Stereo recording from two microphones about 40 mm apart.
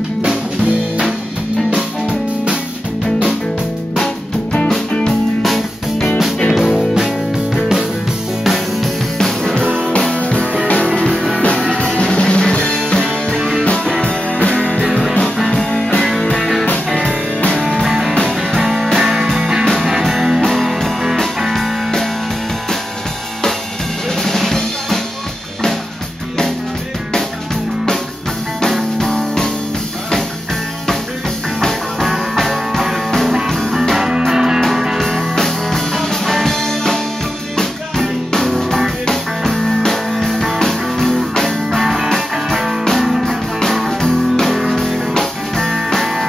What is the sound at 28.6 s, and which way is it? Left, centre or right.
Music, centre.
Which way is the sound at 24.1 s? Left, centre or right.
Centre.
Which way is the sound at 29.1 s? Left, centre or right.
Centre.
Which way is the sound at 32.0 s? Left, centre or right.
Centre.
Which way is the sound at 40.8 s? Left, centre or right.
Centre.